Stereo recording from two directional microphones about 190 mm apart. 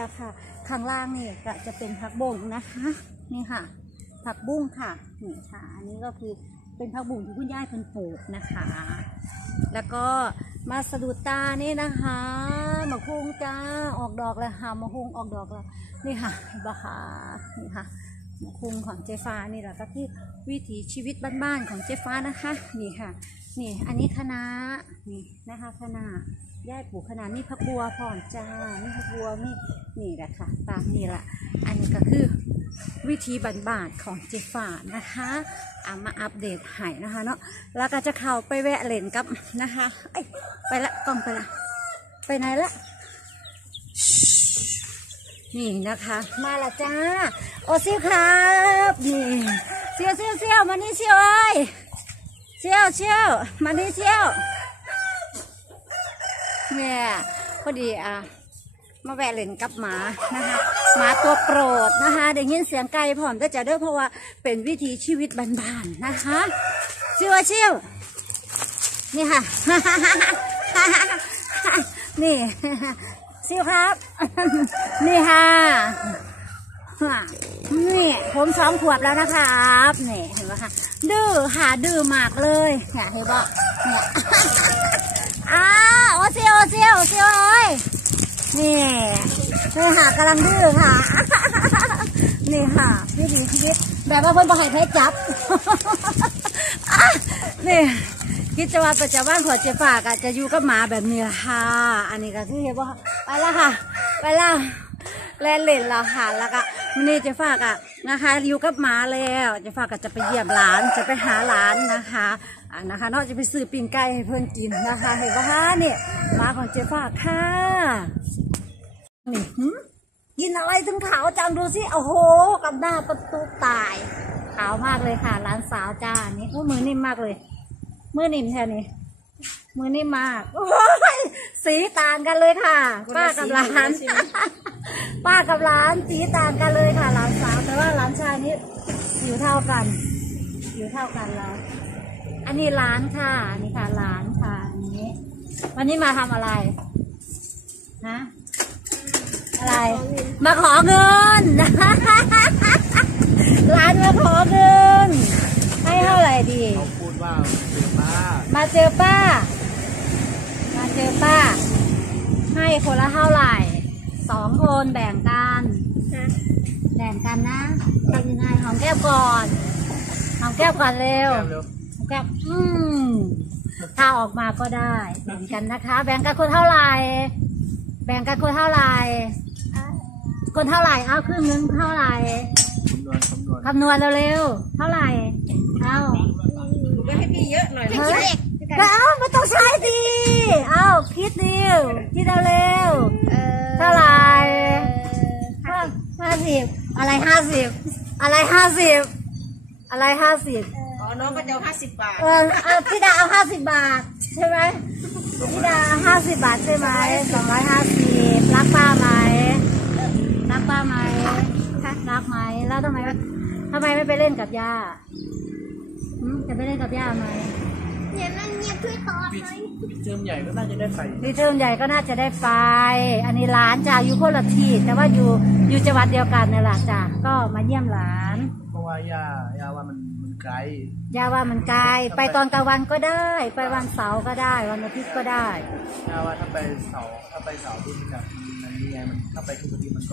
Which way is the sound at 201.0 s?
60° left (ahead or behind).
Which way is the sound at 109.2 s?
5° left (ahead or behind).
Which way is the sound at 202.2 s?
15° left (ahead or behind).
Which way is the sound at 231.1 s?
10° left (ahead or behind).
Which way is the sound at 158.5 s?
5° left (ahead or behind).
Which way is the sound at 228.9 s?
15° right (ahead or behind).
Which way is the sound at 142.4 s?
10° left (ahead or behind).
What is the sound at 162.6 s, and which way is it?
Speech, 5° left (ahead or behind).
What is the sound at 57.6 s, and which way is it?
A woman's voice, centre (ahead or behind).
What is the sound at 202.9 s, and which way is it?
A woman's voice, centre (ahead or behind).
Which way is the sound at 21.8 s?
5° left (ahead or behind).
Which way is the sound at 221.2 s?
10° left (ahead or behind).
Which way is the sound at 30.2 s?
10° left (ahead or behind).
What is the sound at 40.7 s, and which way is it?
Speech, centre (ahead or behind).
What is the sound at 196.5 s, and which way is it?
A woman's voice, centre (ahead or behind).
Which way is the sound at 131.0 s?
5° left (ahead or behind).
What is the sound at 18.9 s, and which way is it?
A woman's voice, 5° left (ahead or behind).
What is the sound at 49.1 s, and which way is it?
A woman's voice, 10° left (ahead or behind).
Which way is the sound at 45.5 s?
Centre (ahead or behind).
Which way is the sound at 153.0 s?
10° left (ahead or behind).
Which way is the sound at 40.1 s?
10° right (ahead or behind).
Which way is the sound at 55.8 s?
35° right (ahead or behind).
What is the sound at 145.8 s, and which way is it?
Speech, 5° left (ahead or behind).